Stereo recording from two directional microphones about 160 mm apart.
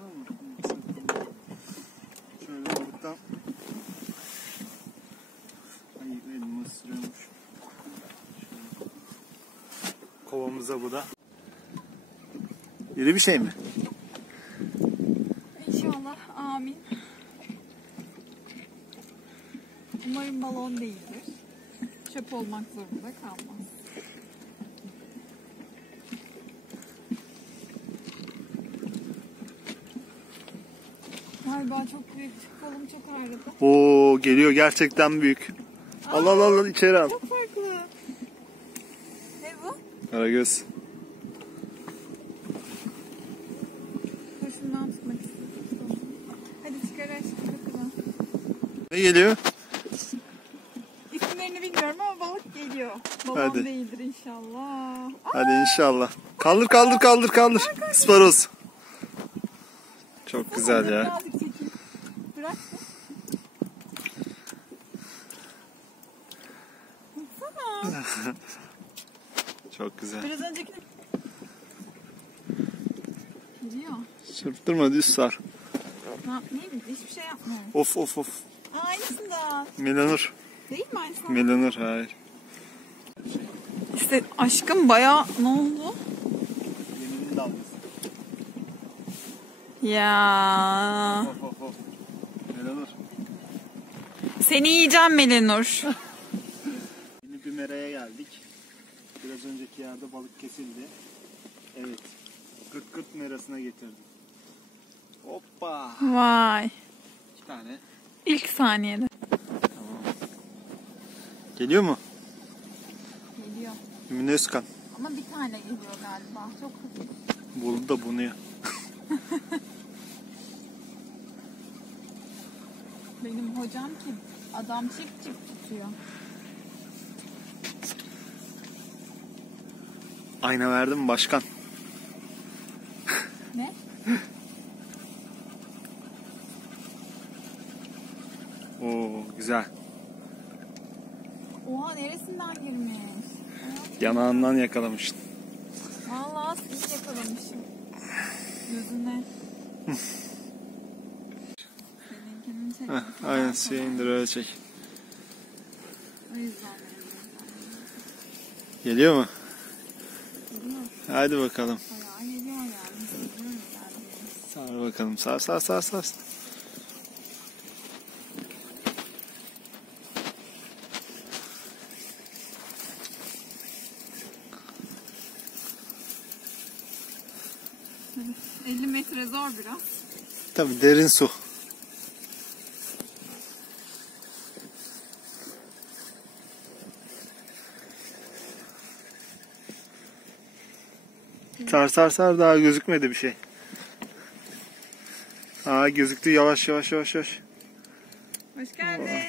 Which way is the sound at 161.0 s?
5° left (ahead or behind).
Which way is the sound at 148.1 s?
Centre (ahead or behind).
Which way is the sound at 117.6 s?
Centre (ahead or behind).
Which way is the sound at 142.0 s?
20° left (ahead or behind).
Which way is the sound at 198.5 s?
90° right.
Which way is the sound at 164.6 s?
35° left (ahead or behind).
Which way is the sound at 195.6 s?
10° right (ahead or behind).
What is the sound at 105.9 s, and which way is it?
Speech, 5° left (ahead or behind).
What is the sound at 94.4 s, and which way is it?
Speech, 5° right (ahead or behind).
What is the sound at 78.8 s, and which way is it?
Speech, 30° left (ahead or behind).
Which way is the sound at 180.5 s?
25° left (ahead or behind).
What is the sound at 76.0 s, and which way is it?
Speech, 5° left (ahead or behind).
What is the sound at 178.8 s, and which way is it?
Speech, 30° right (ahead or behind).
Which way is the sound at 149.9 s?
Centre (ahead or behind).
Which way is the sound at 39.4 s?
Centre (ahead or behind).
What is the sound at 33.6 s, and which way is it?
Speech, 10° right (ahead or behind).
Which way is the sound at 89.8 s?
25° right (ahead or behind).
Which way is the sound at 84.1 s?
15° right (ahead or behind).